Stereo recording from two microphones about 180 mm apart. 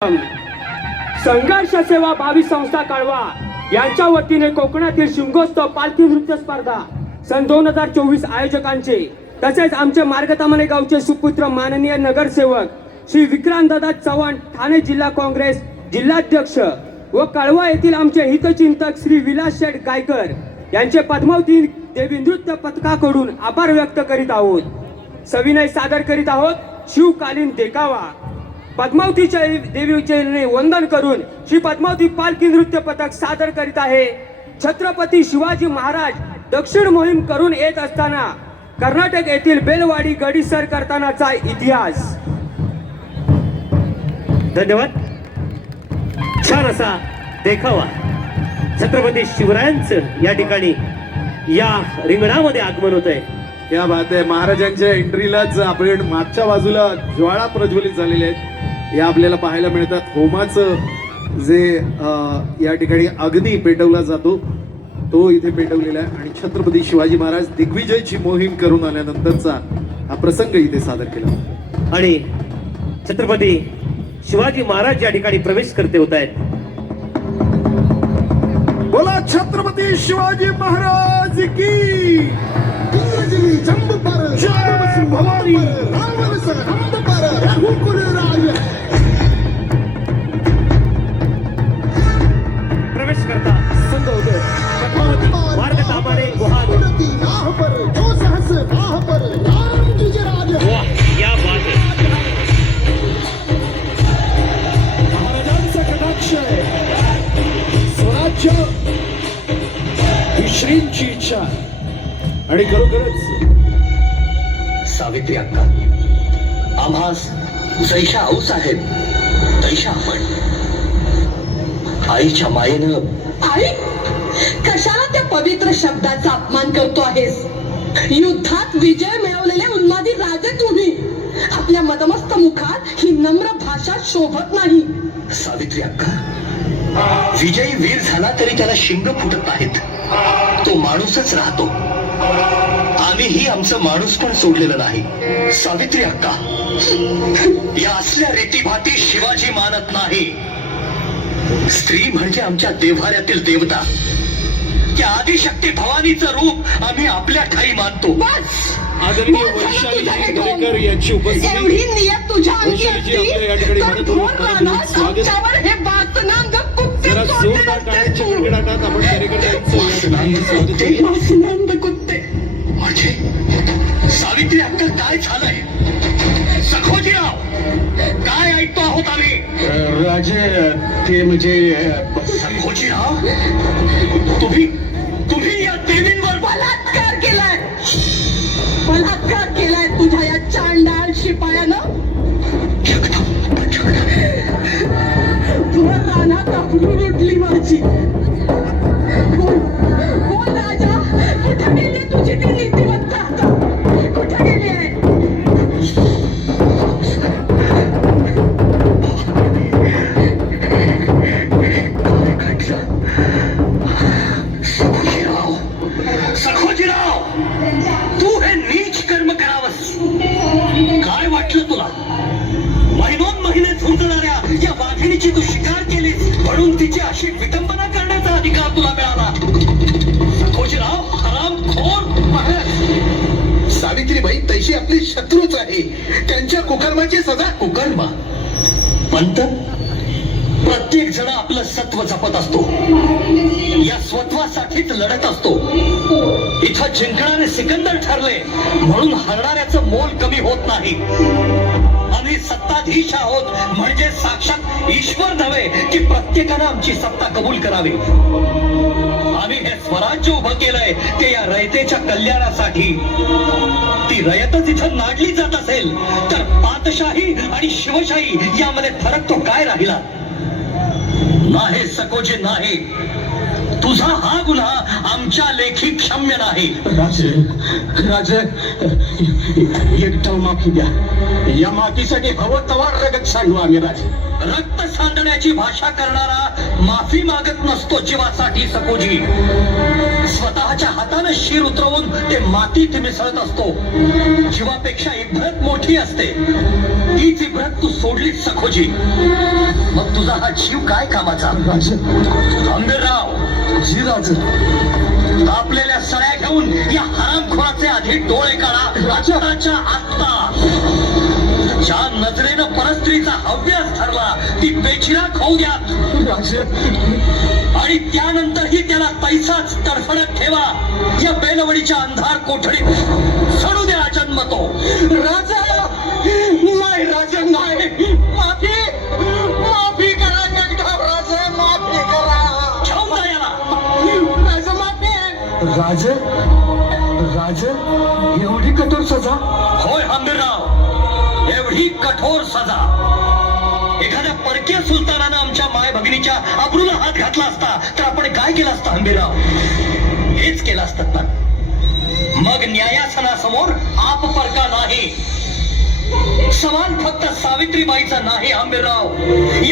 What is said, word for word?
संघर्ष सेवा भावी संस्था कळवा यांच्या वतीने कोकणातील शिमगोत्सव पालखी नृत्य स्पर्धा सन दोन हजार चोवीस आयोजकांचे तसेच आमचे मार्गतामणे गावचे सुपुत्र माननीय नगरसेवक श्री विक्रांतदादा चव्हाण ठाणे जिल्हा काँग्रेस जिल्हाध्यक्ष व कळवा येथील आमचे हितचिंतक श्री विलास शेठ गायकर यांचे पद्मावती देवी नृत्य पथकाकडून आभार व्यक्त करीत आहोत। सविनय सादर करीत आहोत शिवकालीन देखावा। पद्मावतीच्या देवीचे वंदन करून श्री पद्मावती पालखी नृत्य पथक सादर करीत आहे। छत्रपती शिवाजी महाराज दक्षिण मोहीम करून येत असताना कर्नाटक येथील बेलवाडी गडी सर करतानाचा इतिहास। धन्यवाद। छान असा देखावा छत्रपती शिवरायांचं या ठिकाणी या रिंगणामध्ये आगमन होत आहे। या बात आहे। महाराजांच्या एंट्रीलाच आपण मागच्या बाजूला ज्वाळा प्रज्वलित झालेले आहेत या आपल्याला पाहायला मिळतात। होमाचं जे या ठिकाणी अग्नी पेटवला जातो तो इथे पेटवलेला आहे आणि छत्रपती शिवाजी महाराज दिग्विजयची मोहीम करून आल्यानंतरचा हा प्रसंग इथे सादर केला आणि छत्रपती शिवाजी महाराज या ठिकाणी प्रवेश करते होत आहेत। बोला छत्रपती शिवाजी महाराज की जय भवानी प्रवेश करता संघ होतो पद्मावती मार्गतामणे गुहा। या बात है। महाराजांचा कटाक्ष स्वराज्य ही श्रींची इच्छा आणि खरोखरच सावित्री अक्का आम्हास जैशा आऊस आहेत तैशा आपण आईच्या मायेनं। आई कशाला त्या पवित्र शब्दाचा अपमान करतो आहेस? युद्धात विजय मिळवलेले उन्मादी राजे तुम्ही। आपल्या मदमस्त मुखात ही नम्र भाषा शोभत नाही। सावित्री अक्का विजयी वीर झाला तरी त्याला शिंग फुटत नाहीत, तो माणूसच राहतो। आम्हीही आमचं माणूस पण सोडलेलं नाही। सावित्री अक्का या असल्या रीतीभाती शिवाजी मानत नाही। स्त्री म्हणजे आमच्या देव्हाऱ्यातील देवता, त्या आदिशक्ती भवानीचं रूप आम्ही आपल्या ठाई मानतो। आदरणीय वैशाली गायकर यांची उपस्थिती वैशालीजी आपल्या या ठिकाणी म्हणत होतो स्वागत। जरा जोरदार टाळ्यांच्या गडगडाटात आपण कार्यकर्त्यांचं या ठिकाणी स्वागत करूया। म्हणजे सावित्री अक्का काय झालंय? सखोजीराव काय ऐकतो आहोत आम्ही? राजे ते म्हणजे सखोजीराव तुम्ही तुम्ही या देवींवर बलात्कार केलाय। पण अपघात केलाय तुझ्या या चांडाळ शिपायानं. तुला कानात अफरून उठली माझी. बोल बोल राजा, कुठे गेली तुझी ती नीतिवंत आता? कुठे गेली आहे? तू हे नीच कर्म करावंस. काय वाटलं तुला? महिनोन महिने झुंजणाऱ्या या वाघिणीची तू शिकार केलीस म्हणून तिची अशी विटंबना करण्याचा अधिकार तुला मिळाला. सखोजीराव हरामखोर. सावित्रीबाई तैशी आपली शत्रूच आहे. त्यांच्या कुकर्माची सजा. कुकर्म पंत, प्रत्येक जण आपलं सत्व जपत असतो, या स्वत्वासाठीच लढत असतो. इथं जिंकणारे सिकंदर ठरले म्हणून हरणाऱ्याचं मोल कमी होत नाही. आम्ही सत्ताधीश आहोत म्हणजे साक्षात ईश्वर नव्हे की प्रत्येकानं आमची सत्ता कबूल करावी. आम्ही हे स्वराज्य उभं केलंय ते या रयतेच्या कल्याणासाठी. ती रयतच इथं नाडली जात असेल तर पातशाही आणि शिवशाही यामध्ये फरक तो काय राहिला? नाही सकोजी नाही. तुझा हा गुन्हा आमच्या लेखी क्षम्य नाही. राजे राजे एकटा माफी द्या. या माफीसाठी हवं तवा रगत सांडू आम्ही. राजे रक्त सांडण्याची भाषा करणारा माफी मागत नसतो जीवासाठी सकोजी. स्वतःच्या हाताने शिर उतरवून ते मातीत मिसळत असतो. जीवापेक्षा इब्रत मोठी असते. तीच इब्रत तू सोडलीच सखोजी. मग तुझा हा जीव काय कामाचा? आंबेराव जी राजे, आपल्याला सळ्या घेऊन या हरामखोराचे आधी डोळे काढा. राजाच्या आत्ता ज्या नजरेनं परस्त्रीचा हव्यास ठरला ती बेचिराग होऊ द्या आणि त्यानंतरही त्याला पैसाच तडफडत ठेवा. या बेलवडीच्या अंधार कोठडीत सडू द्या जन्म तो. राजा नाही, राजा नाही. माफी माफी करा जगताप राजा, माफी करा. घेऊन जा याला. राजा माफी. राजे राजे एवढी कठोर सजा? होय हंबीरराव, एवढी कठोर सजा. एखाद्या परकीय सुलतानानं आमच्या माय भगिनीच्या अब्रूला हात घातला असता तर आपण काय केलं असतं हंबीरराव? हेच केलं असतं ना. मग न्यायासनासमोर आप परका नाही. सवाल फक्त सावित्रीबाईचा नाही हंबीरराव.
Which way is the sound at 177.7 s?
45° left (ahead or behind).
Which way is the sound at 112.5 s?
35° left (ahead or behind).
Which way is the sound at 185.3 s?
40° left (ahead or behind).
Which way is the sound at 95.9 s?
20° left (ahead or behind).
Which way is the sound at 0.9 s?
20° left (ahead or behind).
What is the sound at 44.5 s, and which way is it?
A man's voice, 15° left (ahead or behind).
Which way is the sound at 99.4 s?
25° left (ahead or behind).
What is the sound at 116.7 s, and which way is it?
Music, 35° left (ahead or behind).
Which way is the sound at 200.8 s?
35° left (ahead or behind).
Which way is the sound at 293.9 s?
35° left (ahead or behind).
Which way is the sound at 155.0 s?
45° left (ahead or behind).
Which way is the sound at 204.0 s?
35° left (ahead or behind).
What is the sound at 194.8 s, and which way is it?
Music, 35° left (ahead or behind).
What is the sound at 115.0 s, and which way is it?
Music, 30° left (ahead or behind).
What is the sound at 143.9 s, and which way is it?
Speech, 45° left (ahead or behind).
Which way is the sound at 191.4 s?
40° left (ahead or behind).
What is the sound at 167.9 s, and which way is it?
Speech, 45° left (ahead or behind).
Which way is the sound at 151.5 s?
40° left (ahead or behind).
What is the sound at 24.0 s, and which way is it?
A man's voice, 15° left (ahead or behind).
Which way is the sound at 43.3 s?
15° right (ahead or behind).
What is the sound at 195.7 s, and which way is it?
Chatter, 35° left (ahead or behind).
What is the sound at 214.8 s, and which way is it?
Beatboxing, 35° left (ahead or behind).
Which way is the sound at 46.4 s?
15° left (ahead or behind).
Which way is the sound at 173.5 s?
45° left (ahead or behind).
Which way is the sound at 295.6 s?
35° left (ahead or behind).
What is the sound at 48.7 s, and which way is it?
A man's voice, 15° left (ahead or behind).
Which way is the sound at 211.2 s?
35° left (ahead or behind).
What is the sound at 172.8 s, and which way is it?
Vehicle, 45° left (ahead or behind).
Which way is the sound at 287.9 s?
35° left (ahead or behind).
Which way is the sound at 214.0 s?
35° left (ahead or behind).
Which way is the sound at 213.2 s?
35° left (ahead or behind).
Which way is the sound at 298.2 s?
30° left (ahead or behind).